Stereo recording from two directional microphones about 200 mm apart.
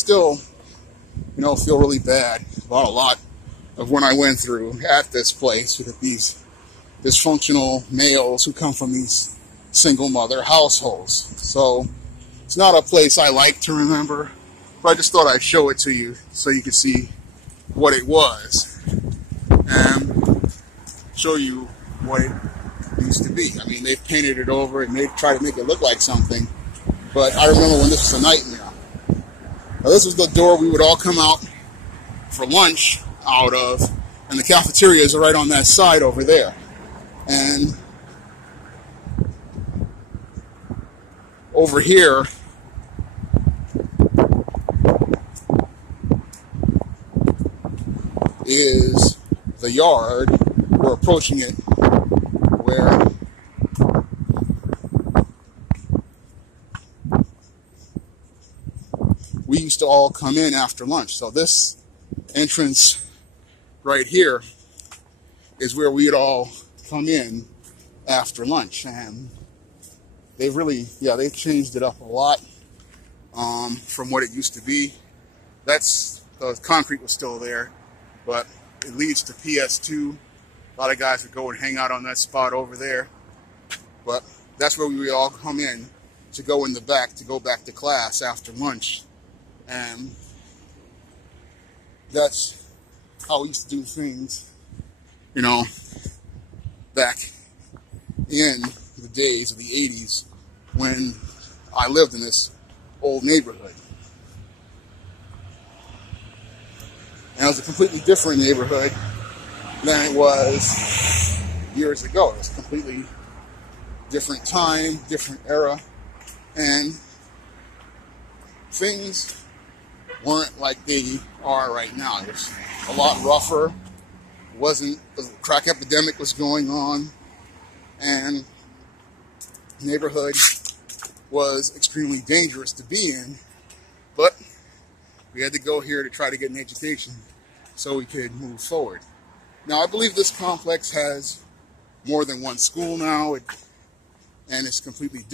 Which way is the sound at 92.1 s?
25° left (ahead or behind).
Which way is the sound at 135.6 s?
15° left (ahead or behind).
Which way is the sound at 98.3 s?
20° left (ahead or behind).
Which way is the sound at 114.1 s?
25° left (ahead or behind).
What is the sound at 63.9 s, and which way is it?
Speech, 30° left (ahead or behind).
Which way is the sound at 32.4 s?
35° left (ahead or behind).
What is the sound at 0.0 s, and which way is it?
Speech, 35° left (ahead or behind).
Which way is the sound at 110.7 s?
55° left (ahead or behind).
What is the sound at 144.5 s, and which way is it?
Speech, 25° left (ahead or behind).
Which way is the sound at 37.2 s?
35° left (ahead or behind).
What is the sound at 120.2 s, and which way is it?
Speech, 25° left (ahead or behind).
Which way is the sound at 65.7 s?
35° left (ahead or behind).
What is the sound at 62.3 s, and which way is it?
Speech, 35° left (ahead or behind).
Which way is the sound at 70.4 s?
45° left (ahead or behind).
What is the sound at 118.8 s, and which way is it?
Speech, 25° left (ahead or behind).